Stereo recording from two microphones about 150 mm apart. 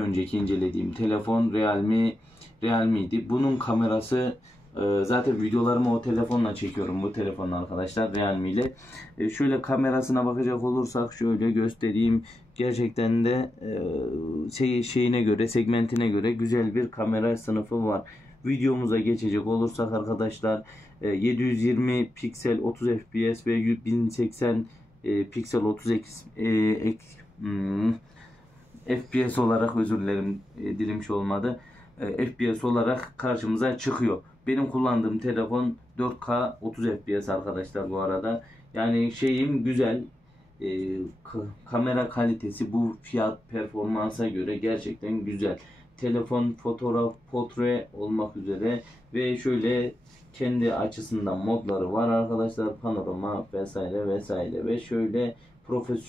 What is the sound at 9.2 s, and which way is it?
Speech, 15° left (ahead or behind).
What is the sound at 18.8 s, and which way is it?
Speech, 20° left (ahead or behind).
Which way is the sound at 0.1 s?
40° left (ahead or behind).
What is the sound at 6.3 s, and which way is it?
Speech, 15° left (ahead or behind).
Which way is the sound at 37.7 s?
5° left (ahead or behind).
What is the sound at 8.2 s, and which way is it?
Speech, 40° left (ahead or behind).